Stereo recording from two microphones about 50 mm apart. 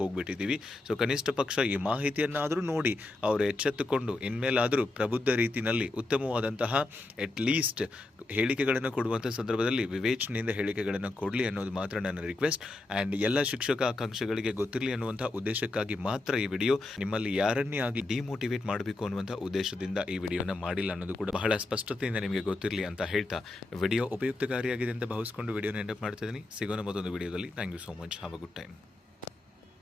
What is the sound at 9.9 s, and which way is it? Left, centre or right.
Speech, centre.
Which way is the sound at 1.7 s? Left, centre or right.
Right.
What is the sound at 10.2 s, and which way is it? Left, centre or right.
A man's voice, right.